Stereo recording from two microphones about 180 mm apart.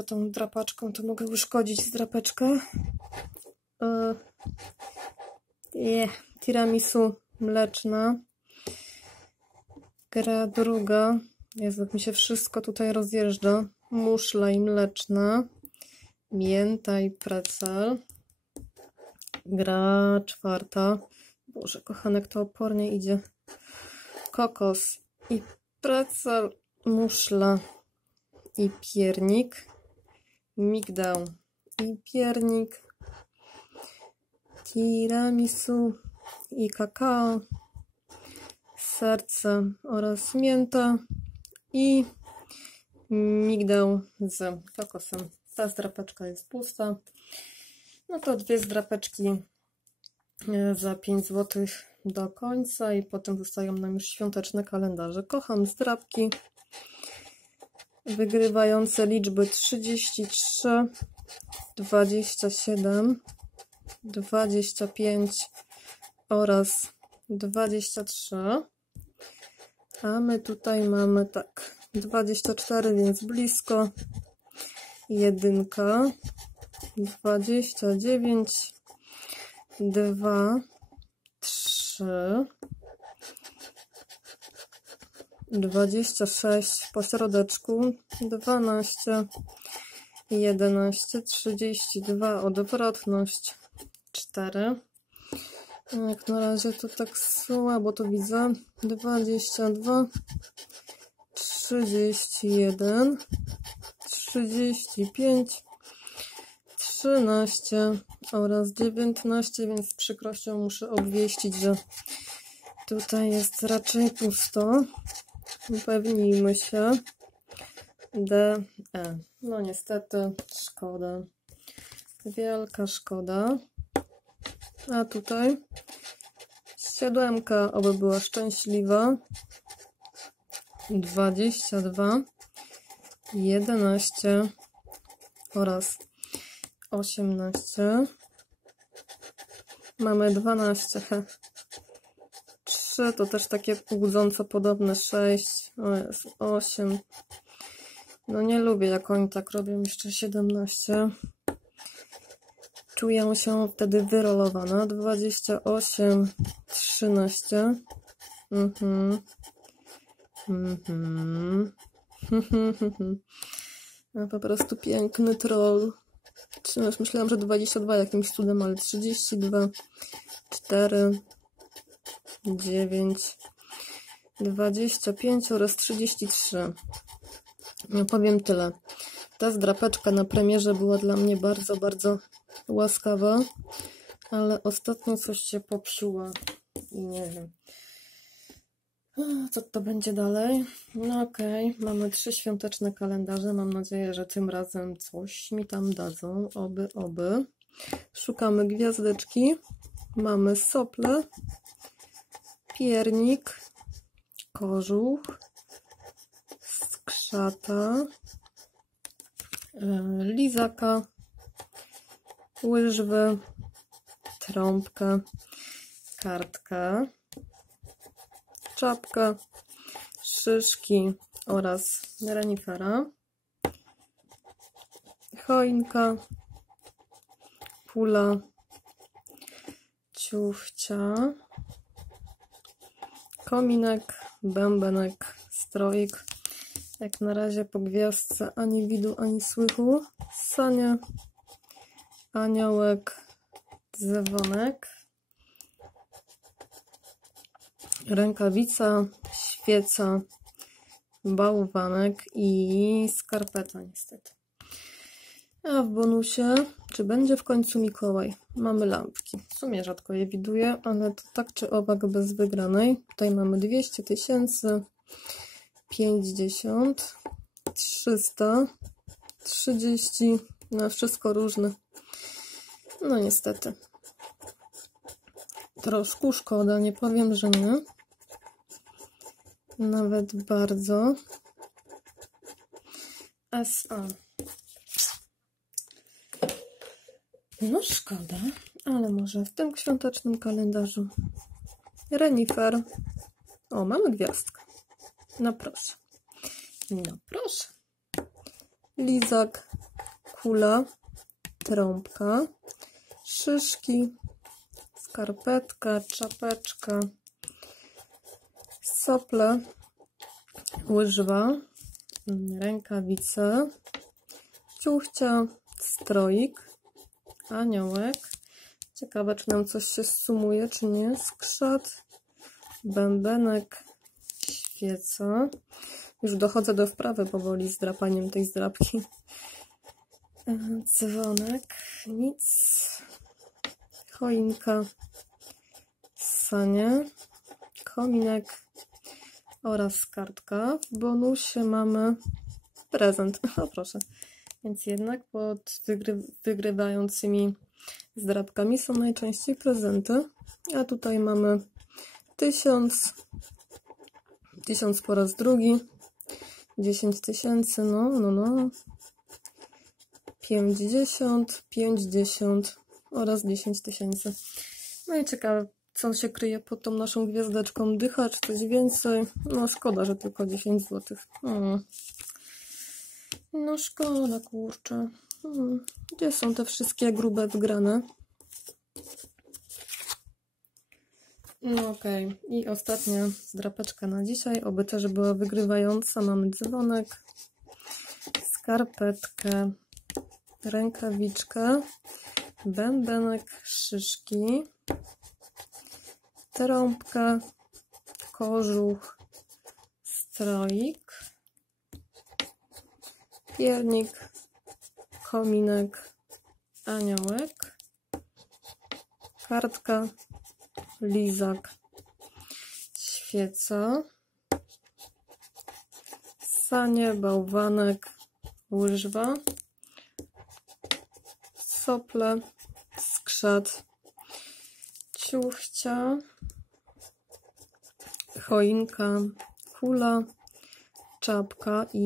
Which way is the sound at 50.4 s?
5° right (ahead or behind).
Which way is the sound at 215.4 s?
5° left (ahead or behind).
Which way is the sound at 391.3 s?
15° left (ahead or behind).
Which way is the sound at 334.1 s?
10° left (ahead or behind).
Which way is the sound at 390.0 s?
10° left (ahead or behind).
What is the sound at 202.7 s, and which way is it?
Speech, 10° left (ahead or behind).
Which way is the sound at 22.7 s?
10° left (ahead or behind).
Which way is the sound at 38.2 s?
10° left (ahead or behind).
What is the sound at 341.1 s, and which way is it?
Speech, 10° left (ahead or behind).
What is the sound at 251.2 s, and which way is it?
Speech, 5° left (ahead or behind).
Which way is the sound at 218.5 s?
10° left (ahead or behind).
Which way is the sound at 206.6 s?
10° left (ahead or behind).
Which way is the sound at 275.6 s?
20° left (ahead or behind).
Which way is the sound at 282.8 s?
20° left (ahead or behind).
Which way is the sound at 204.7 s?
Centre (ahead or behind).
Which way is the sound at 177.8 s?
10° left (ahead or behind).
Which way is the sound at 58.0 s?
5° left (ahead or behind).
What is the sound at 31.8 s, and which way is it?
Speech, 15° left (ahead or behind).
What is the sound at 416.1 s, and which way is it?
Speech, 10° left (ahead or behind).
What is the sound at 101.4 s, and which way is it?
Speech, 15° left (ahead or behind).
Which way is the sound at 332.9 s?
10° left (ahead or behind).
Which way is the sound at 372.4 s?
Centre (ahead or behind).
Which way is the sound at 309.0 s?
15° left (ahead or behind).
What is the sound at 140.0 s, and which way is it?
Speech, 10° left (ahead or behind).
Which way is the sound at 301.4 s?
15° left (ahead or behind).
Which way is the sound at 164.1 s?
15° left (ahead or behind).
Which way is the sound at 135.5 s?
5° left (ahead or behind).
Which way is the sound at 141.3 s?
Centre (ahead or behind).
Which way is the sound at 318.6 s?
Centre (ahead or behind).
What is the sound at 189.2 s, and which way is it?
Speech, 20° right (ahead or behind).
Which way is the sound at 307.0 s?
15° left (ahead or behind).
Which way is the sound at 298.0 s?
15° left (ahead or behind).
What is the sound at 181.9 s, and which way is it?
Speech, 25° left (ahead or behind).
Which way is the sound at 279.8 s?
20° left (ahead or behind).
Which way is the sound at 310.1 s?
15° left (ahead or behind).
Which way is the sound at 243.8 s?
Centre (ahead or behind).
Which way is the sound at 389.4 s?
Centre (ahead or behind).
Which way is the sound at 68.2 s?
Centre (ahead or behind).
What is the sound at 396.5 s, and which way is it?
Speech, 15° left (ahead or behind).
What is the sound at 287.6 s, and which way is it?
Speech, centre (ahead or behind).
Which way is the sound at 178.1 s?
20° left (ahead or behind).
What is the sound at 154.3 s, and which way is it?
Speech, centre (ahead or behind).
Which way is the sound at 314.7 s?
15° left (ahead or behind).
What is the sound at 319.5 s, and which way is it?
Speech, 15° left (ahead or behind).